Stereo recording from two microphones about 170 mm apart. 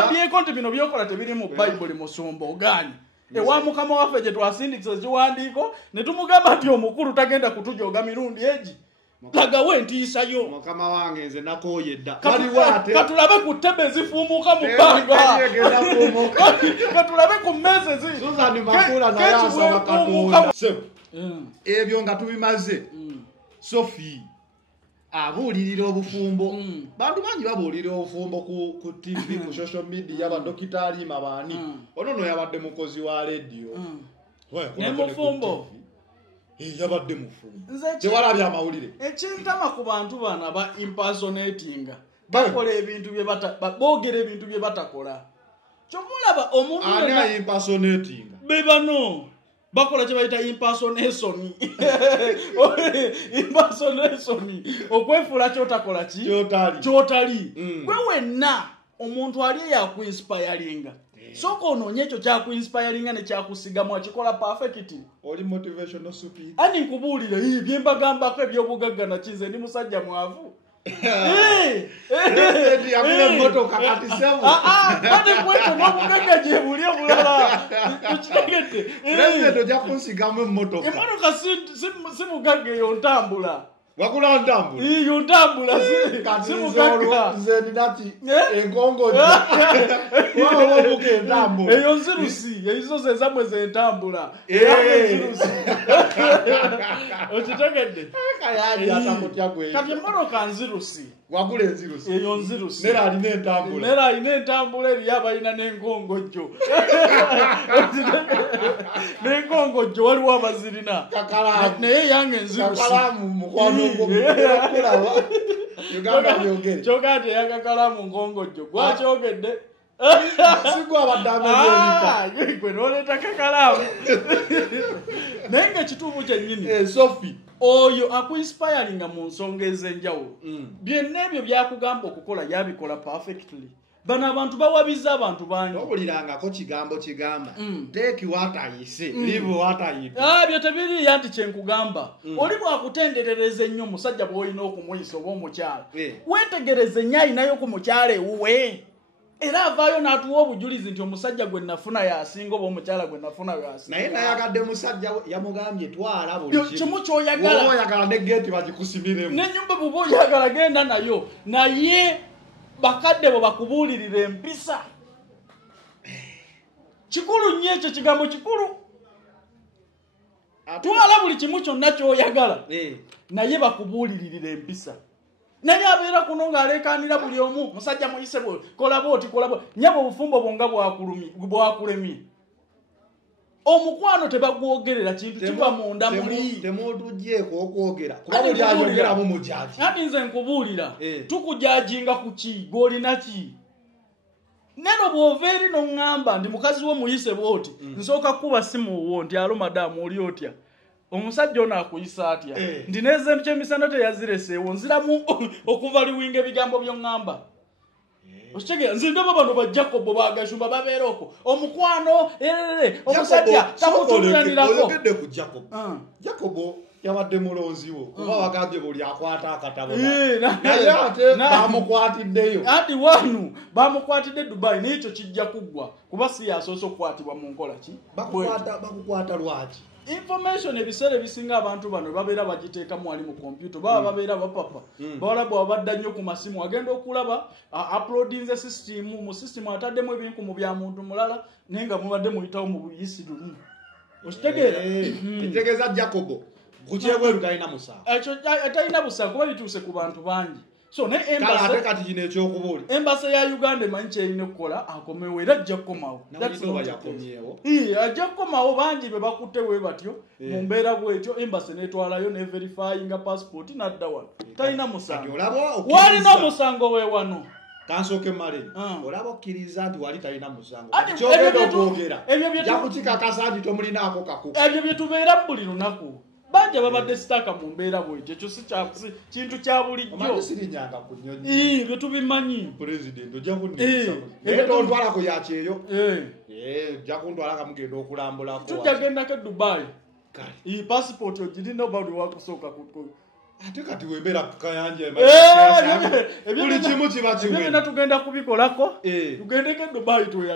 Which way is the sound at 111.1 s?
40° right (ahead or behind).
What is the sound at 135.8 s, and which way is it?
Speech, 50° right (ahead or behind).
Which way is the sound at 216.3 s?
35° right (ahead or behind).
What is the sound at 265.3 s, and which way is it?
Speech, 50° right (ahead or behind).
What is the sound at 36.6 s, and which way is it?
A man's voice, 35° right (ahead or behind).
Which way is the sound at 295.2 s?
25° left (ahead or behind).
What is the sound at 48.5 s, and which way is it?
A man's voice, 40° left (ahead or behind).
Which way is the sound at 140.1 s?
30° left (ahead or behind).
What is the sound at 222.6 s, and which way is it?
Speech, 25° left (ahead or behind).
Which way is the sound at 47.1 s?
50° right (ahead or behind).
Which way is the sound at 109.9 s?
25° left (ahead or behind).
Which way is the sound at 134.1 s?
30° left (ahead or behind).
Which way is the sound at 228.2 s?
35° right (ahead or behind).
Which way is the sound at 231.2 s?
25° left (ahead or behind).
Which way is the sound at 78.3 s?
35° left (ahead or behind).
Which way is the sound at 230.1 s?
30° left (ahead or behind).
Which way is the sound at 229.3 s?
30° right (ahead or behind).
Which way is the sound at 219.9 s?
20° left (ahead or behind).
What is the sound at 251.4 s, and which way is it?
A man's voice, 40° right (ahead or behind).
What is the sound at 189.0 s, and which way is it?
Speech, 45° right (ahead or behind).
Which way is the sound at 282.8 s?
35° right (ahead or behind).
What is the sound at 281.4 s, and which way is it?
Speech, 35° left (ahead or behind).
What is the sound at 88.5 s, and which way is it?
A man's voice, 30° right (ahead or behind).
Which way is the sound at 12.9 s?
30° left (ahead or behind).